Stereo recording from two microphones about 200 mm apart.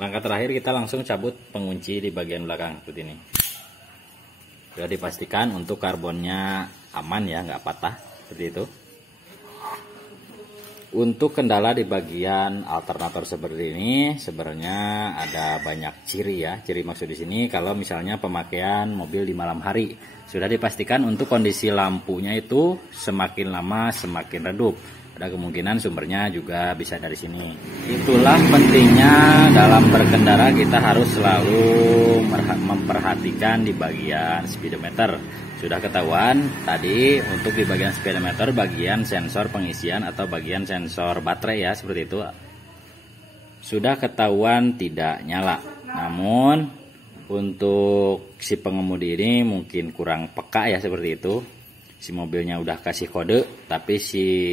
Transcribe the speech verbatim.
Langkah terakhir kita langsung cabut pengunci di bagian belakang seperti ini. Sudah dipastikan untuk karbonnya aman ya, nggak patah seperti itu. Untuk kendala di bagian alternator seperti ini sebenarnya ada banyak ciri ya. Ciri maksud di sini kalau misalnya pemakaian mobil di malam hari, sudah dipastikan untuk kondisi lampunya itu semakin lama semakin redup. Ada kemungkinan sumbernya juga bisa dari sini. Itulah pentingnya dalam berkendara kita harus selalu memperhatikan di bagian speedometer. Sudah ketahuan tadi untuk di bagian speedometer, bagian sensor pengisian atau bagian sensor baterai ya, seperti itu. Sudah ketahuan tidak nyala. Namun untuk si pengemudi ini mungkin kurang peka ya, seperti itu. Si mobilnya udah kasih kode tapi si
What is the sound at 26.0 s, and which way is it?
Speech, 15° left (ahead or behind).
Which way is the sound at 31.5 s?
15° left (ahead or behind).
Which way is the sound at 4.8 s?
Centre (ahead or behind).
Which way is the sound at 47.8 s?
10° left (ahead or behind).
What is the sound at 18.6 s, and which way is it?
Speech, 15° left (ahead or behind).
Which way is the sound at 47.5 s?
15° right (ahead or behind).